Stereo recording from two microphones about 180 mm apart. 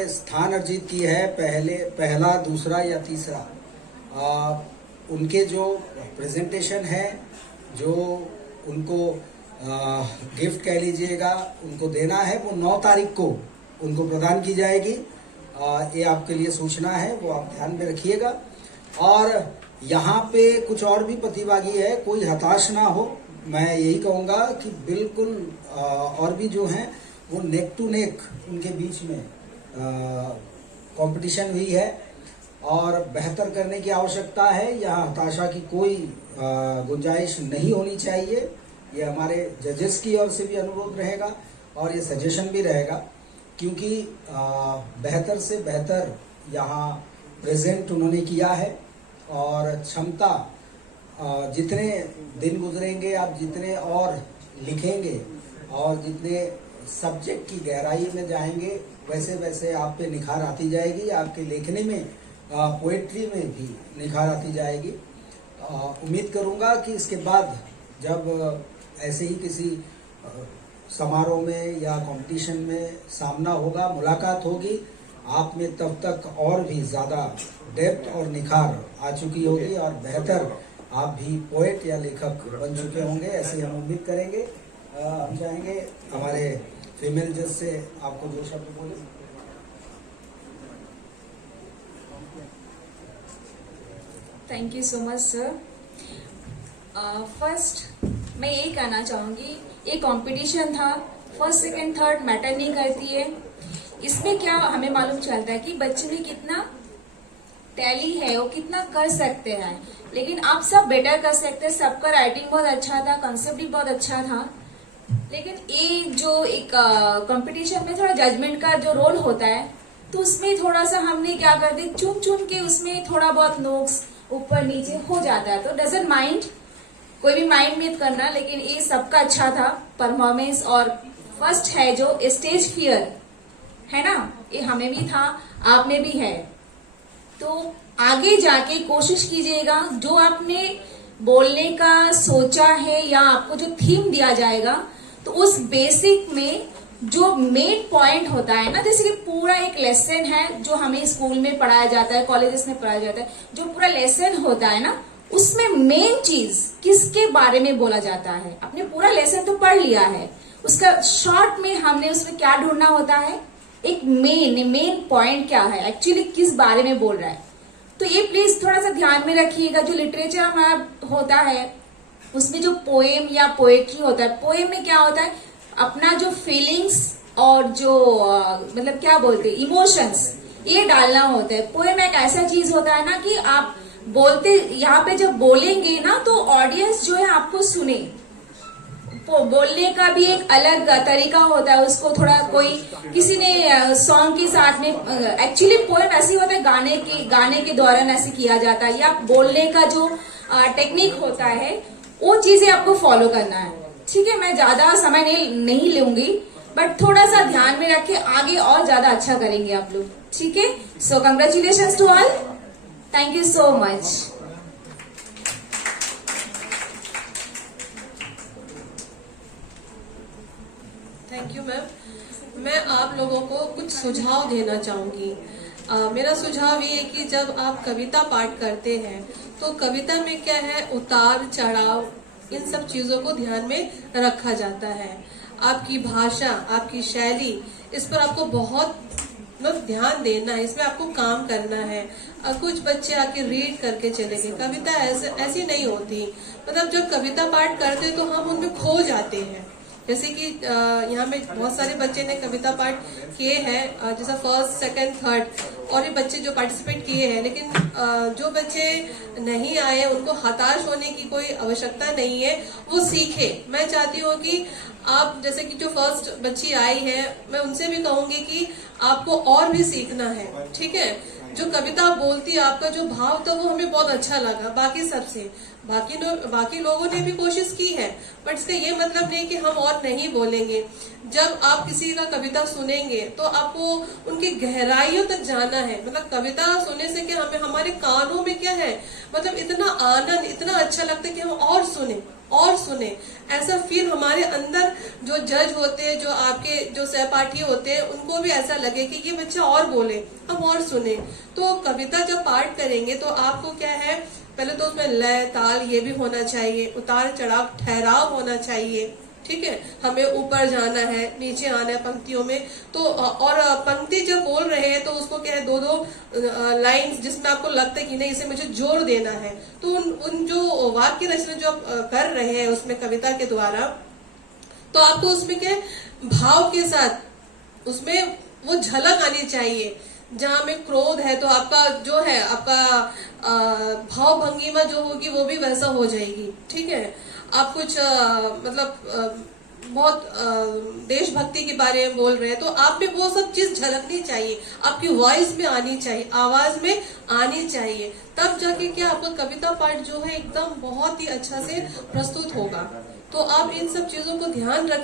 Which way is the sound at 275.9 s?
70° right (ahead or behind).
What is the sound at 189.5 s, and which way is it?
A woman's voice, 70° right (ahead or behind).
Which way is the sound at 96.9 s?
70° right (ahead or behind).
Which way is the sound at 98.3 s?
70° right (ahead or behind).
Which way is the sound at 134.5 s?
70° right (ahead or behind).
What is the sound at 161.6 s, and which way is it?
A woman's voice, 70° right (ahead or behind).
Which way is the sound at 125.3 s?
70° right (ahead or behind).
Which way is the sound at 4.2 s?
70° right (ahead or behind).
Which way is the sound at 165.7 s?
70° right (ahead or behind).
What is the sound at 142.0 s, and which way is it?
A woman's voice, 70° right (ahead or behind).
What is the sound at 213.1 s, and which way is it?
A woman's voice, 70° right (ahead or behind).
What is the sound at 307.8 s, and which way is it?
A woman's voice, 70° right (ahead or behind).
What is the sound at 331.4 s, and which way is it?
Speech, 70° right (ahead or behind).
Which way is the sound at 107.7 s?
70° right (ahead or behind).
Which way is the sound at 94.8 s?
75° right (ahead or behind).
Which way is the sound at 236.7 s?
70° right (ahead or behind).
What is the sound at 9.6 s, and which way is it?
A man's voice, 70° right (ahead or behind).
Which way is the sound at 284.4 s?
70° right (ahead or behind).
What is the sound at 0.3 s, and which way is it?
A man's voice, 70° right (ahead or behind).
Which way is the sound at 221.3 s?
70° right (ahead or behind).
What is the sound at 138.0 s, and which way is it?
A woman's voice, 70° right (ahead or behind).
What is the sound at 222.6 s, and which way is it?
A woman's voice, 70° right (ahead or behind).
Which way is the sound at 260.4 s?
70° right (ahead or behind).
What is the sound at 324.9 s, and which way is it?
A woman's voice, 70° right (ahead or behind).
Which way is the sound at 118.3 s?
70° right (ahead or behind).